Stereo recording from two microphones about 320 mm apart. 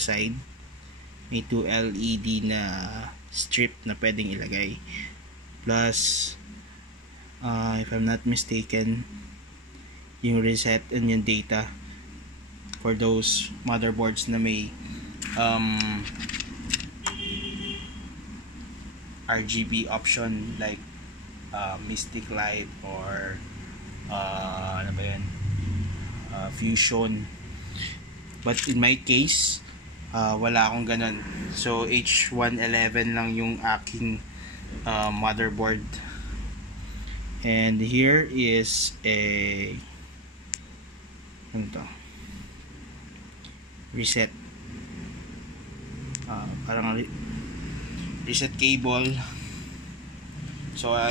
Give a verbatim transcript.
side. May two L E D na strip na pwedeng ilagay. Plus, uh, if I'm not mistaken, yung reset and yung data for those motherboards na may um, R G B option like uh, Mystic Light or uh, ano ba yun? Uh, Fusion. But in my case, uh, wala akong ganun. So H one eleven lang yung aking uh, motherboard. And here is a ano to? Reset. Uh, parang reset cable. So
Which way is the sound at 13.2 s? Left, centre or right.
Centre.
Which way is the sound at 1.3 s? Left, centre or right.
Right.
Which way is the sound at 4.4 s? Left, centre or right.
Right.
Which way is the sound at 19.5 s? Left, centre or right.
Centre.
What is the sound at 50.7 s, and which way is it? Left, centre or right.
Speech, centre.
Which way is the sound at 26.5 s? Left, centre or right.
Centre.